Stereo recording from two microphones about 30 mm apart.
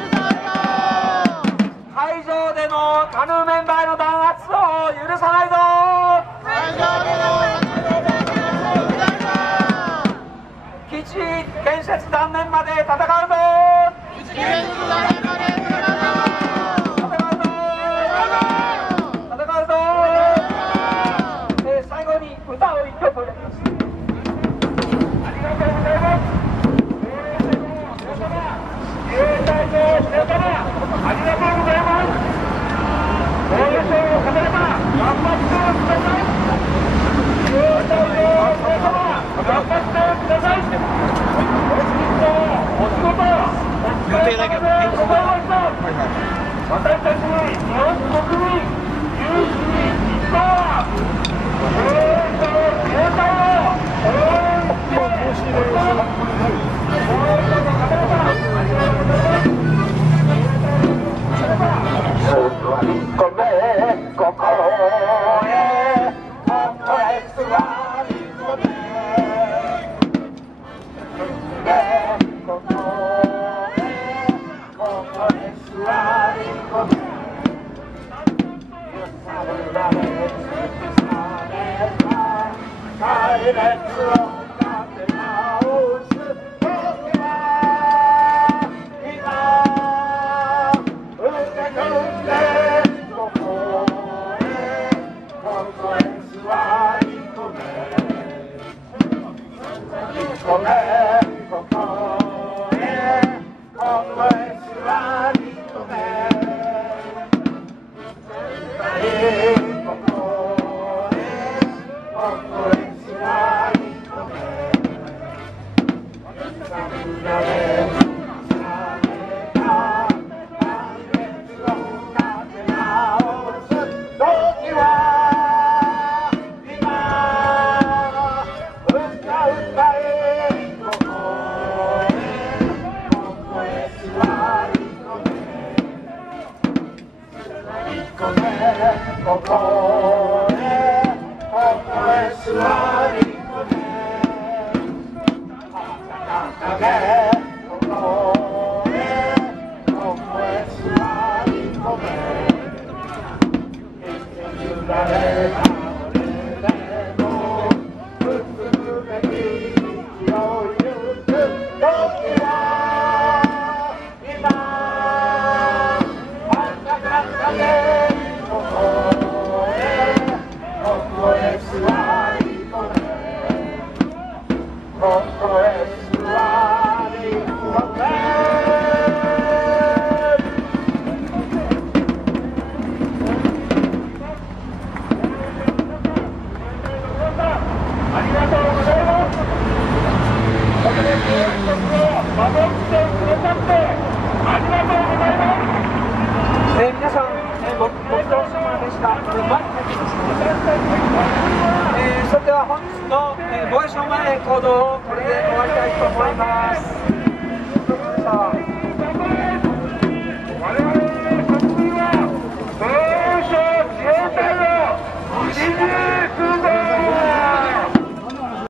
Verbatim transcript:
会場でのカヌーメンバーの弾圧を許さないぞ。会場での基地建設断念まで戦うぞ。基地建設断念まで戦うぞ。戦うぞ。えー、最後に歌を一曲歌います。ありがとうございます。自衛隊の皆様、ありがとうございます。防衛省の方々、頑張ってください。自衛隊の皆様、頑張ってください。お仕事、お疲れ様でございました。私たち日本国民、有志一同は、防衛省自衛隊を応援しています。防衛省の方々、ありがとうございます。座り込め、ここへ、ここへ座り込め。ここへ、ここへ座り込め。揺さぶられ、潰された隊列を立て直す時は今。受け取ってここへ、ここへ座り込め。座り込め、ここここへ座り込め。ここへ、ここへ座り込め。みんなでされた団結を立て直す時は今。歌歌え、ここここへ、ここへ座り込め。掲げ、ここへ、ここへ座り込め。譲られた俺でも進むべき道を行く時は今。掲げ、座り込め。ここへ座り込め。ありがとうございます。特別約束を守ってくださってありがとうございます。えー、皆さん、えー、ご, ご苦労様でした。えー、それでは本日の、えー、防衛省前行動をこれで終わりたいと思います。どうもでした。我々国民は防衛省自衛隊を支持するぞ。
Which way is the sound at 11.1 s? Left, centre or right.
Centre.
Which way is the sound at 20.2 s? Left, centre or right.
Centre.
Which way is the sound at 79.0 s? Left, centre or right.
Centre.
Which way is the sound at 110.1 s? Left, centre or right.
Centre.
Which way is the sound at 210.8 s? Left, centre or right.
Centre.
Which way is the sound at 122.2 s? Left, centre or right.
Centre.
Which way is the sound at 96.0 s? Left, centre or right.
Centre.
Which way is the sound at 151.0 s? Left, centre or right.
Centre.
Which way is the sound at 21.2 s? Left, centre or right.
Left.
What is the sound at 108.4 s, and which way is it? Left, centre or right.
Chatter, centre.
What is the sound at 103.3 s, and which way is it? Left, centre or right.
Fireworks, centre.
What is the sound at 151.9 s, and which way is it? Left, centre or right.
Chop, centre.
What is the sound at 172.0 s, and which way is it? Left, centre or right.
Music, centre.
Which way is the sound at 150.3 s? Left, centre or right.
Centre.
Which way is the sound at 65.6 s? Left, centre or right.
Centre.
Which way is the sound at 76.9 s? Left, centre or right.
Centre.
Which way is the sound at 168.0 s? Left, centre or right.
Centre.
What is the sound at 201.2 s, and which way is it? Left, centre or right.
Vehicle, centre.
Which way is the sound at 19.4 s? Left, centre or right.
Centre.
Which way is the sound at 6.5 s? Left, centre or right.
Right.